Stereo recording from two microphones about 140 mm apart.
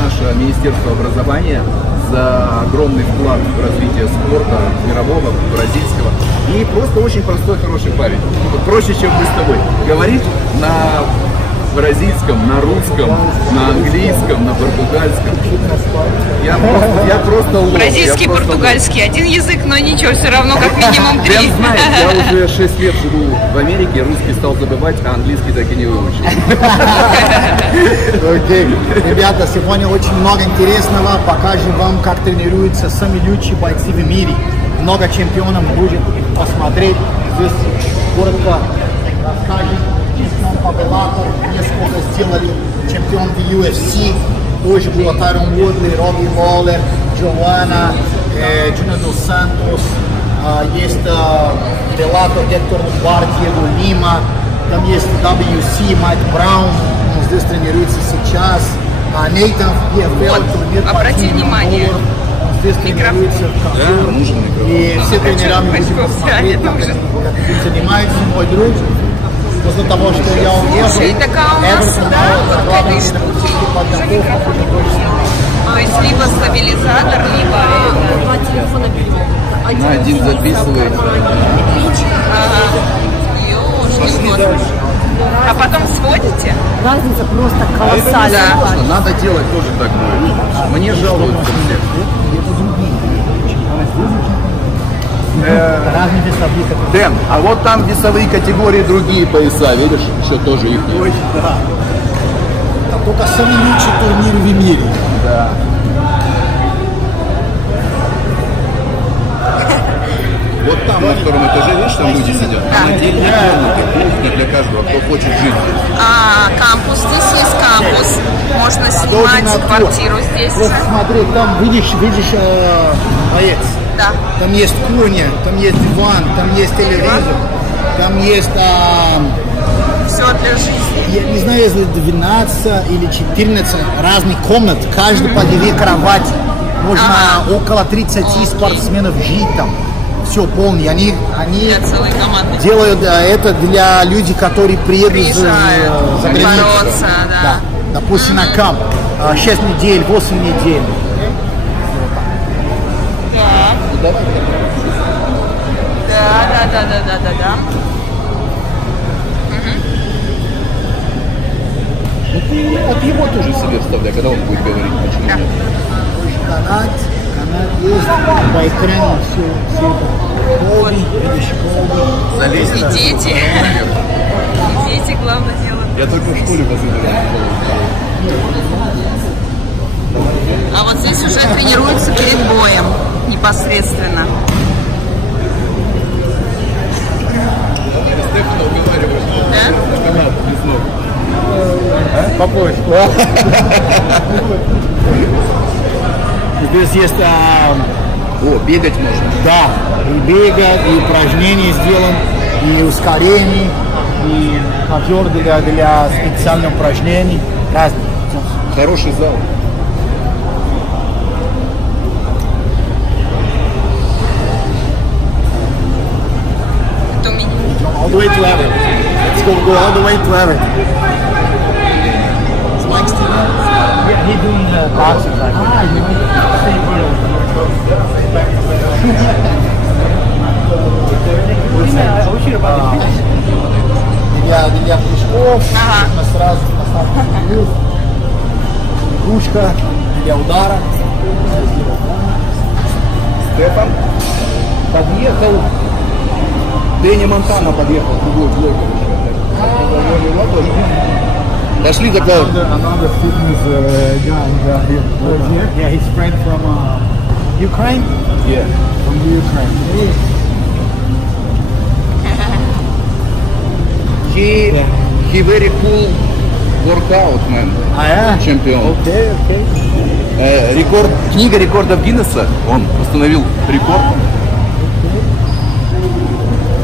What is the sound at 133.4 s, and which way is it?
A man's voice, 90° right.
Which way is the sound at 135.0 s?
40° right (ahead or behind).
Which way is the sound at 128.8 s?
90° right.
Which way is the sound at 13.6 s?
5° left (ahead or behind).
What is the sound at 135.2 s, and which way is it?
Speech, 20° right (ahead or behind).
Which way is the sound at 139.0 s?
25° right (ahead or behind).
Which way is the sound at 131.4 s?
80° right.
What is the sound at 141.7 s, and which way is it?
Speech, 40° right (ahead or behind).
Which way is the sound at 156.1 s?
25° right (ahead or behind).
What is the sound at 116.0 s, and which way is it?
Music, 30° right (ahead or behind).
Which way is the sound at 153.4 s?
55° right (ahead or behind).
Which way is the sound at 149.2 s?
15° right (ahead or behind).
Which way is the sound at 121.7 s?
80° right.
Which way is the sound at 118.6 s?
20° right (ahead or behind).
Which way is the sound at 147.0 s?
30° right (ahead or behind).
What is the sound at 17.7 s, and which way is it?
Speech, 5° right (ahead or behind).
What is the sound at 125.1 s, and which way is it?
Speech, 90° right.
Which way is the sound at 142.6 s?
20° right (ahead or behind).